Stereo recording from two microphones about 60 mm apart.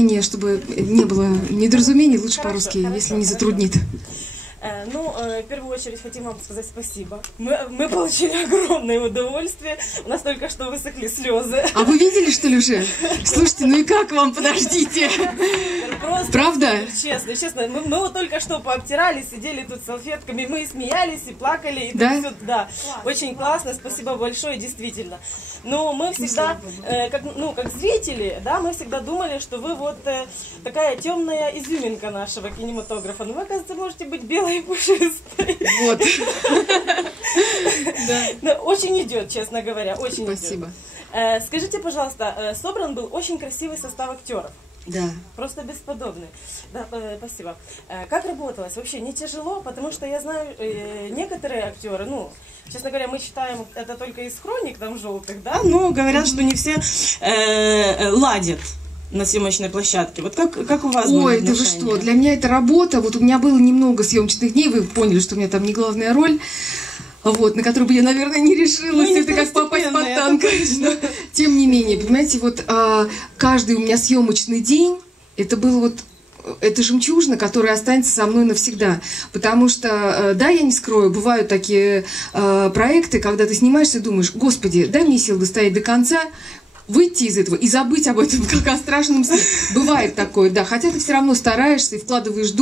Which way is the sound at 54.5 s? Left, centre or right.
Left.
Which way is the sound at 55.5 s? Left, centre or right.
Centre.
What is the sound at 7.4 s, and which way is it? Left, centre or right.
Speech, left.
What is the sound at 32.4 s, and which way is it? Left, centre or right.
A woman's voice, left.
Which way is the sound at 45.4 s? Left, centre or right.
Left.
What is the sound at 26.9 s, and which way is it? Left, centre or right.
A woman's voice, left.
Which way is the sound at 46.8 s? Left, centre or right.
Left.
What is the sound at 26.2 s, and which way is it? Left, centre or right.
Speech, left.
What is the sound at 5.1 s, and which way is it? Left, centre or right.
Speech, left.